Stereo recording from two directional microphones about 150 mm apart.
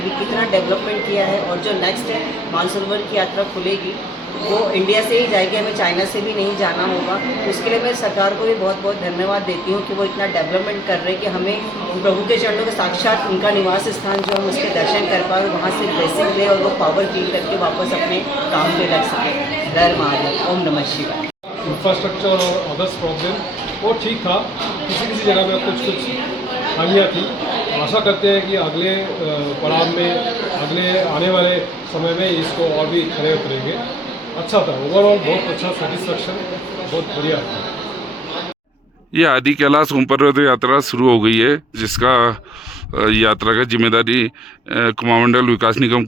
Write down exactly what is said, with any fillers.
कितना डेवलपमेंट किया है और जो नेक्स्ट मानसरोवर की यात्रा खुलेगी वो इंडिया से ही जाएगी, हमें चाइना से भी नहीं जाना होगा। उसके लिए मैं सरकार को भी बहुत बहुत धन्यवाद देती हूँ कि वो इतना डेवलपमेंट कर रहे हैं कि हमें प्रभु के चरणों के साक्षात उनका निवास स्थान जो हम उसके दर्शन कर पाए, वहाँ से ब्लेसिंग ले और वो पावर फील करके वापस अपने काम पे लग सकें। डर महादेव, ओम नमः शिवाय। इंफ्रास्ट्रक्चर और अदर्स प्रॉब्लम वो ठीक था, किसी किसी जगह में कुछ कुछ खामियाँ थी। आशा करते हैं कि अगले पड़ाव में, अगले आने वाले समय में इसको और भी खड़े उतरेंगे। अच्छा था, ओवरऑल बहुत अच्छा, सेटिस्फैक्शन बहुत बढ़िया था। ये आदि कैलाश ओम पर्वत यात्रा शुरू हो गई है, जिसका यात्रा का जिम्मेदारी कुमार मंडल विकास निगम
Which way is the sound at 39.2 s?
Centre (ahead or behind).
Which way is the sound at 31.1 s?
30° left (ahead or behind).